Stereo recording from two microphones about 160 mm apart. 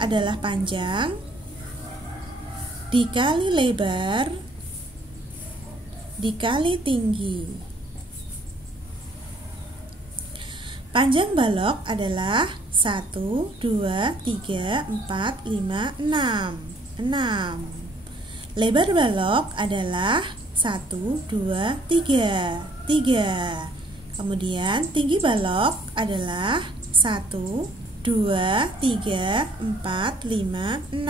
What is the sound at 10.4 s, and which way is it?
A woman's voice, 30° right (ahead or behind).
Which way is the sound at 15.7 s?
30° right (ahead or behind).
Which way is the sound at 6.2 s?
30° right (ahead or behind).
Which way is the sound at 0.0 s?
30° right (ahead or behind).